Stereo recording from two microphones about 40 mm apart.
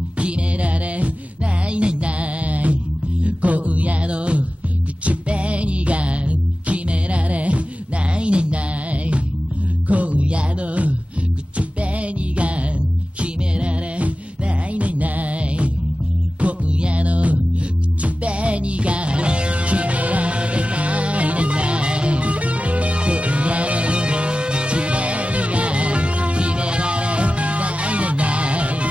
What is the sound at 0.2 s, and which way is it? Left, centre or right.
Music, right.